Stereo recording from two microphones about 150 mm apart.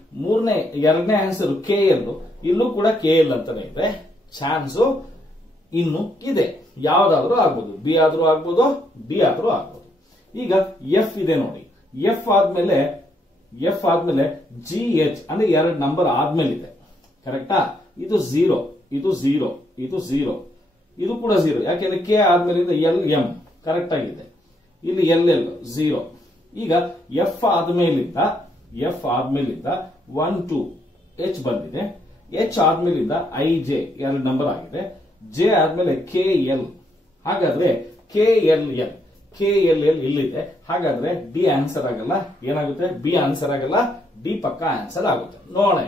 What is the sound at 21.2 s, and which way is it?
Speech, 25° left (ahead or behind).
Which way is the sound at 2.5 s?
25° left (ahead or behind).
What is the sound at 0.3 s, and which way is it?
Speech, 25° left (ahead or behind).